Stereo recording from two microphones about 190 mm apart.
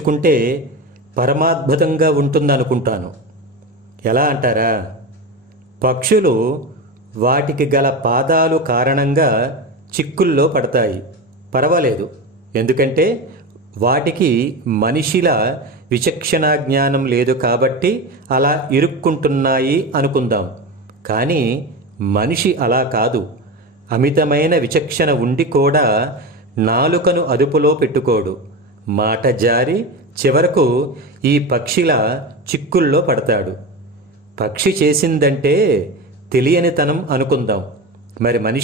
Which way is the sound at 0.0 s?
45° right (ahead or behind).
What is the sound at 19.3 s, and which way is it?
A man's voice, 50° right (ahead or behind).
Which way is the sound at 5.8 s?
50° right (ahead or behind).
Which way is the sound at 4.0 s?
50° right (ahead or behind).